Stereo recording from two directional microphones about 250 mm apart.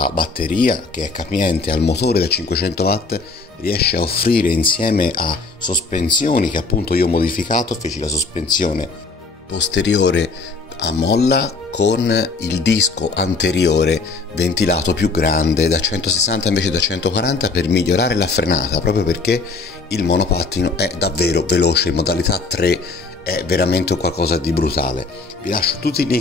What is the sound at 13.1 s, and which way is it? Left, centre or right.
Speech, left.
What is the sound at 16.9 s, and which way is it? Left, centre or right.
Speech, left.